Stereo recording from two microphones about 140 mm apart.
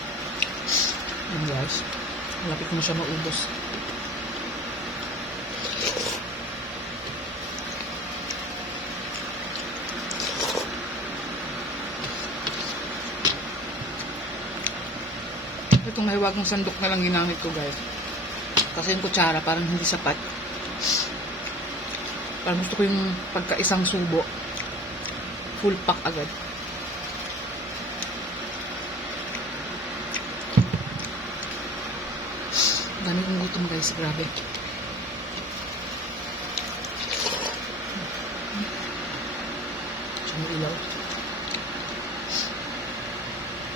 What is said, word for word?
Ayan guys, malapit mo siya maubos. Itong mahiwagang sandok na lang ginamit ko guys. Kasi yung kutsara parang hindi sapat. Parang gusto ko yung pagka isang subo, full pack agad. Dami kong gutom guys, grabe. Siyang ilaw.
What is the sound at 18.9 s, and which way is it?
Speech, 15° left (ahead or behind).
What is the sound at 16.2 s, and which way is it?
Speech, 15° left (ahead or behind).